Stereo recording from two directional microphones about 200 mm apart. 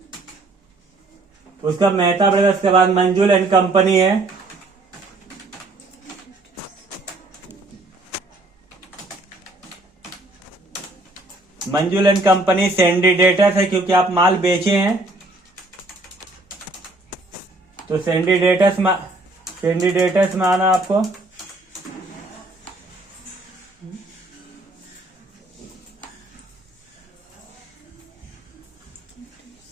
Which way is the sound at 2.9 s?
25° right (ahead or behind).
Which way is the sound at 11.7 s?
20° right (ahead or behind).